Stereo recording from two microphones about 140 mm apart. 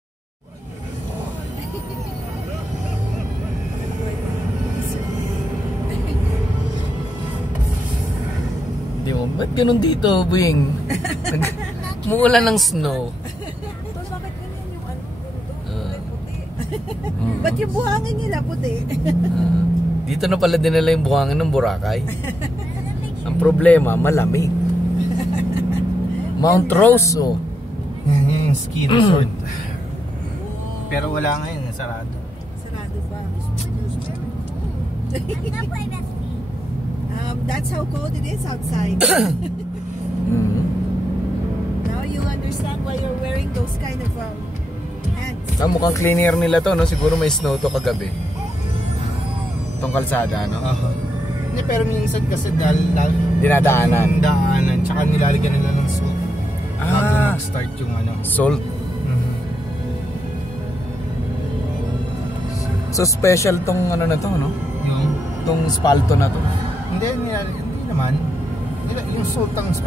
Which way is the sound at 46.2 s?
5° left (ahead or behind).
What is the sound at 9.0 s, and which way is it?
Speech, 30° left (ahead or behind).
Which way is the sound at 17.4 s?
Centre (ahead or behind).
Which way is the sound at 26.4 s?
25° left (ahead or behind).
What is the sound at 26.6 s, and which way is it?
Speech, 15° left (ahead or behind).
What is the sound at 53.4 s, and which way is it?
Speech, 15° left (ahead or behind).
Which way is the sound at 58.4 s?
10° left (ahead or behind).